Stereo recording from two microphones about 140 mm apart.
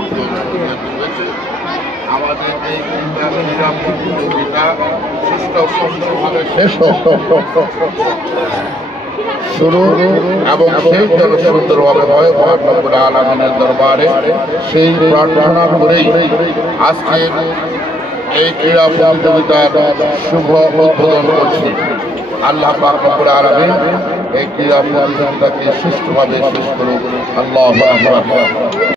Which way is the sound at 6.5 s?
40° right (ahead or behind).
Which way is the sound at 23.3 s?
30° right (ahead or behind).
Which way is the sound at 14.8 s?
35° right (ahead or behind).